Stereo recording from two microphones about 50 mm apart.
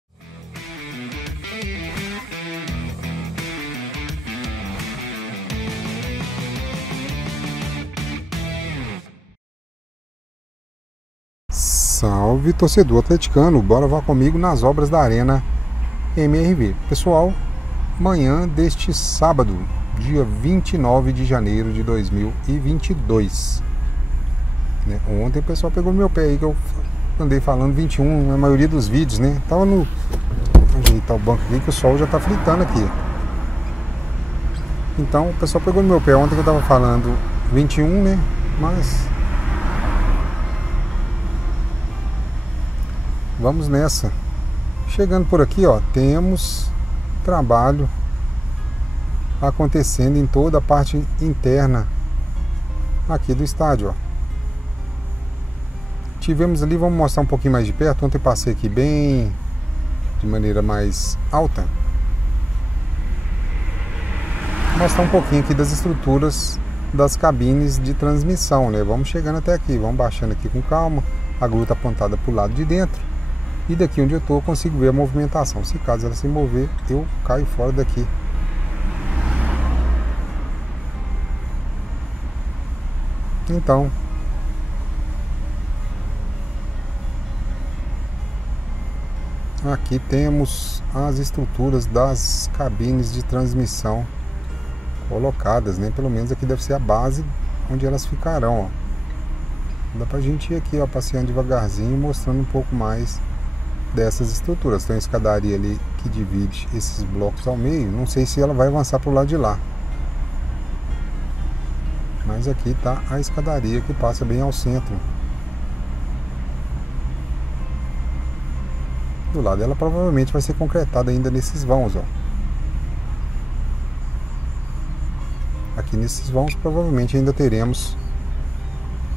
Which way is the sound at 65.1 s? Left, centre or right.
Centre.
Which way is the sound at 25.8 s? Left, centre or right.
Centre.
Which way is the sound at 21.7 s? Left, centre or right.
Centre.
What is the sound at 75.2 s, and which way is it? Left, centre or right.
Speech, centre.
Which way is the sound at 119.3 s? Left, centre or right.
Centre.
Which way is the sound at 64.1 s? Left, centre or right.
Right.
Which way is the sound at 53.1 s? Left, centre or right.
Centre.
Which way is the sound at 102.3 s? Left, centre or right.
Centre.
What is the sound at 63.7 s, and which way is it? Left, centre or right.
Vehicle, centre.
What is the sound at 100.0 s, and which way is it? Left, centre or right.
Speech, centre.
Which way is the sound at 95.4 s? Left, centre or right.
Centre.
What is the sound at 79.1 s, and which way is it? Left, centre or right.
Vehicle, centre.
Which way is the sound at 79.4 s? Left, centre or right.
Centre.